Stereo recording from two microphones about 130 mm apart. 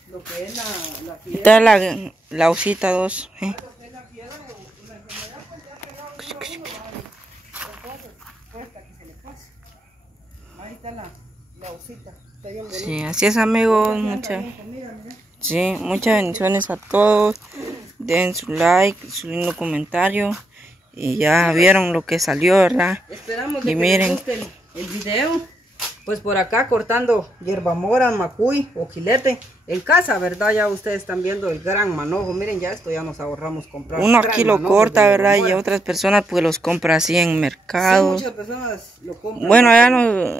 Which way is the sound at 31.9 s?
5° left (ahead or behind).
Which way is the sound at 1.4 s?
10° left (ahead or behind).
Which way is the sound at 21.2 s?
Centre (ahead or behind).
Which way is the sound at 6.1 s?
5° right (ahead or behind).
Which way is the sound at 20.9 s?
20° right (ahead or behind).